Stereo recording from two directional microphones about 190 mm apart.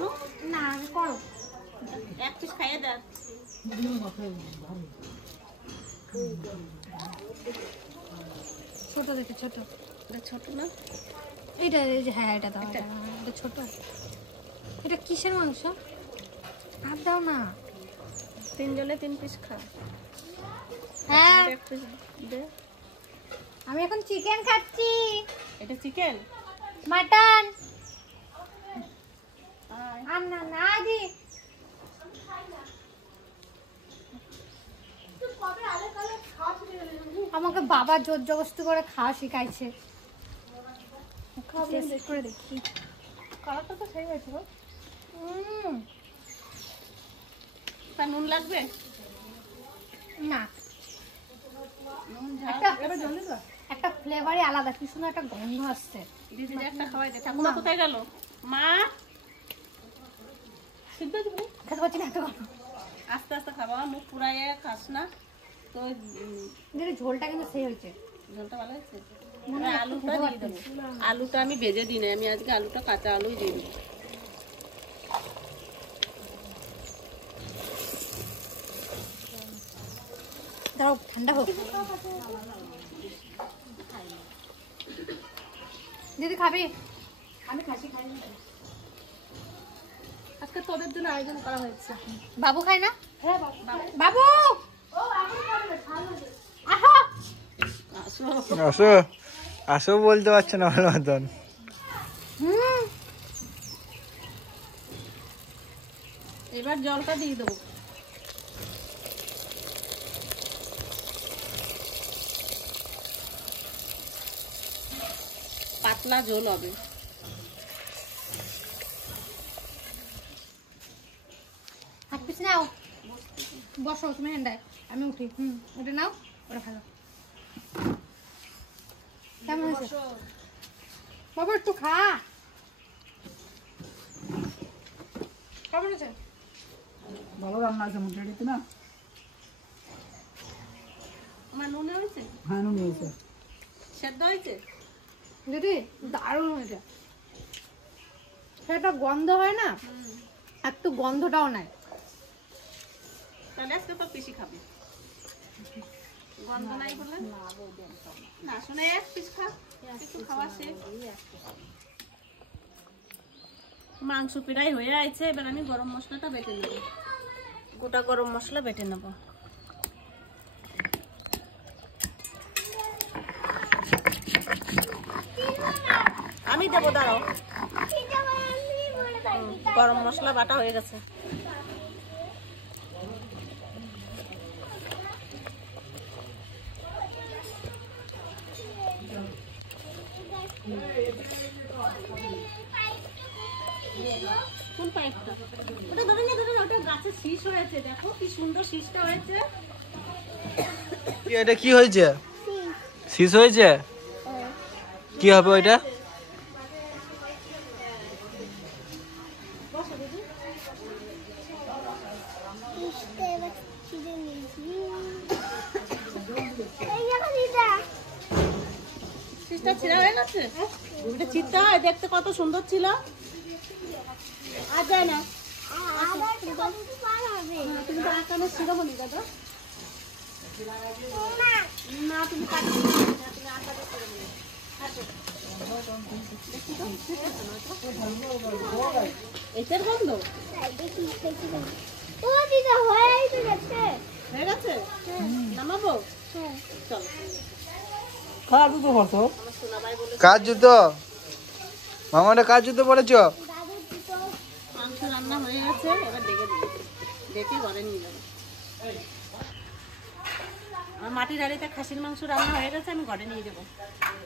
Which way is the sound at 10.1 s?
55° right (ahead or behind).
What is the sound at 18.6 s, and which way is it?
Speech, 50° right (ahead or behind).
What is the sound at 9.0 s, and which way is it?
A woman's voice, 30° left (ahead or behind).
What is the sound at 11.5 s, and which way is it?
A woman's voice, 30° left (ahead or behind).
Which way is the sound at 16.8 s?
30° left (ahead or behind).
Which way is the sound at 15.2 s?
30° left (ahead or behind).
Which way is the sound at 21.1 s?
25° left (ahead or behind).